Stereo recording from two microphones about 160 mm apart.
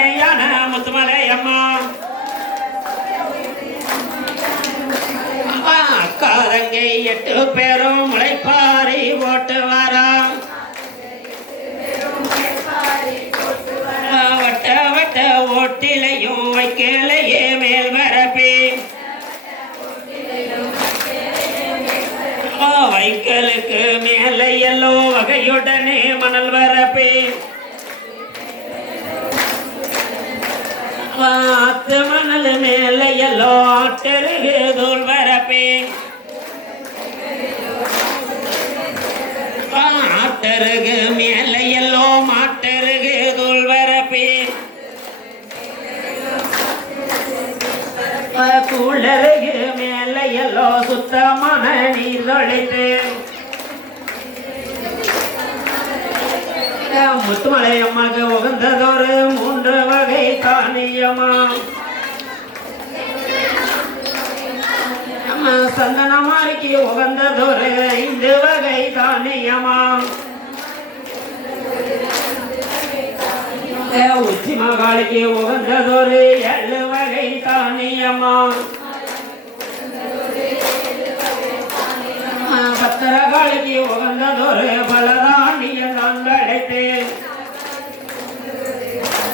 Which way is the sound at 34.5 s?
45° right (ahead or behind).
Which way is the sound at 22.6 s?
40° right (ahead or behind).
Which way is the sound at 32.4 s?
25° right (ahead or behind).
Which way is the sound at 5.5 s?
80° right.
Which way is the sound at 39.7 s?
90° right.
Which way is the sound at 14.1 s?
75° right (ahead or behind).